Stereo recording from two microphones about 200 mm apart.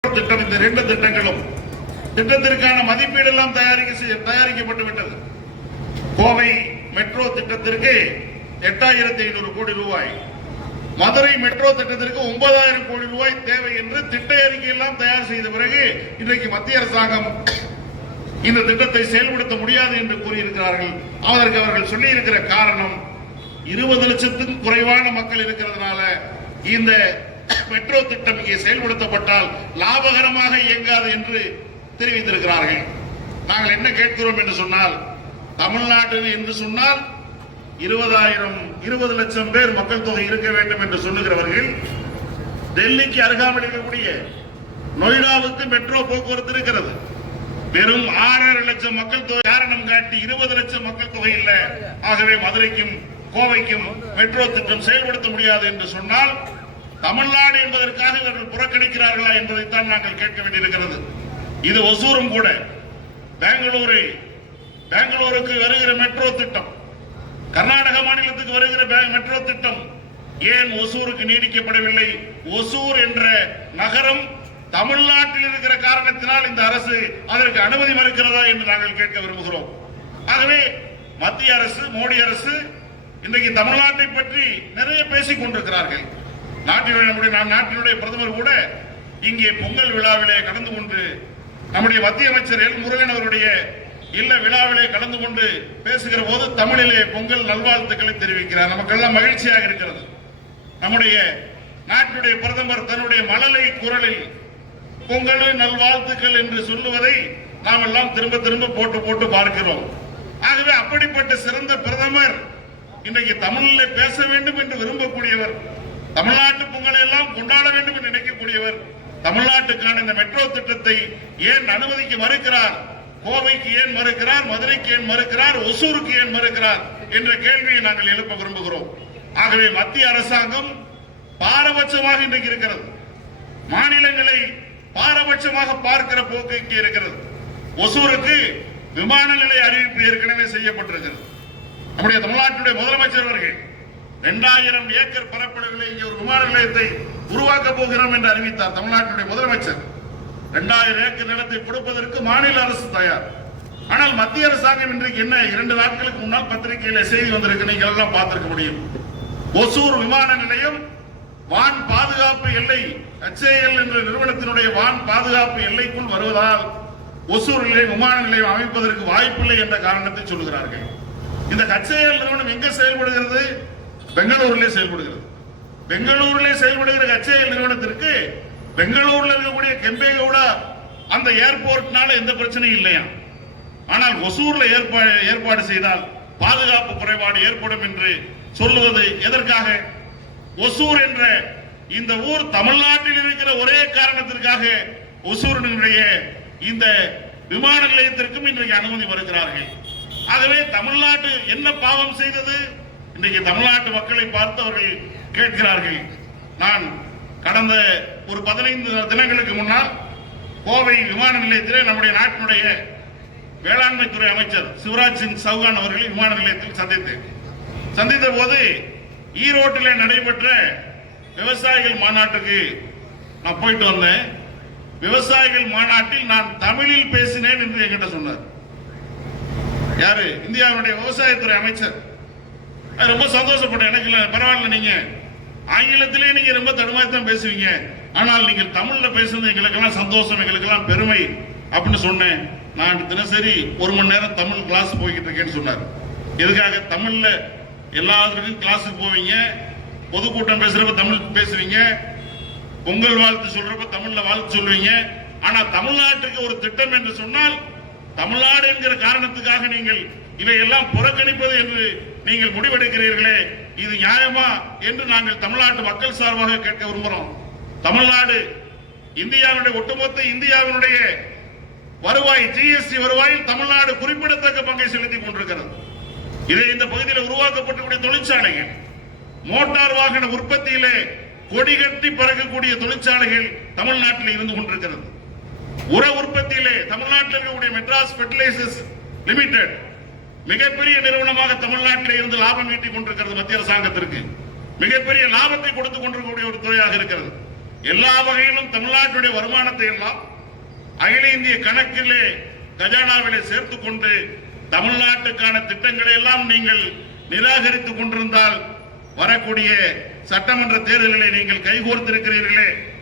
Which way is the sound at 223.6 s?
75° right (ahead or behind).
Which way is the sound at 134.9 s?
75° right (ahead or behind).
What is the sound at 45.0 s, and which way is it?
A man's voice, 65° right (ahead or behind).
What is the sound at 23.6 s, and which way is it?
A man's voice, 65° right (ahead or behind).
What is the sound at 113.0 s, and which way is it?
A man's voice, 75° right (ahead or behind).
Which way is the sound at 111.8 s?
75° right (ahead or behind).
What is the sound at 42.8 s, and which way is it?
A man's voice, 65° right (ahead or behind).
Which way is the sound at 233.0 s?
75° right (ahead or behind).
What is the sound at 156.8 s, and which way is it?
A man's voice, 60° right (ahead or behind).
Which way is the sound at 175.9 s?
65° right (ahead or behind).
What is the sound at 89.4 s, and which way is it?
A man's voice, 75° right (ahead or behind).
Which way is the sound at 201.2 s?
75° right (ahead or behind).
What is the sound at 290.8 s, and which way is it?
A man's voice, 75° right (ahead or behind).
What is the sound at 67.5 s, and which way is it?
A man's voice, 75° right (ahead or behind).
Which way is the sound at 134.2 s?
75° right (ahead or behind).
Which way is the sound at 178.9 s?
65° right (ahead or behind).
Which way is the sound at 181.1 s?
75° right (ahead or behind).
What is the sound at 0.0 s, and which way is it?
A man's voice, 65° right (ahead or behind).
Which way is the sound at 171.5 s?
60° right (ahead or behind).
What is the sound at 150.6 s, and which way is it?
A man's voice, 60° right (ahead or behind).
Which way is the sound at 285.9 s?
75° right (ahead or behind).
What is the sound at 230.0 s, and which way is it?
A man's voice, 75° right (ahead or behind).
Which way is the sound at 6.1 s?
65° right (ahead or behind).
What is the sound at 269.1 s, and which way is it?
A man's voice, 75° right (ahead or behind).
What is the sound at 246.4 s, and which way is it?
A man's voice, 70° right (ahead or behind).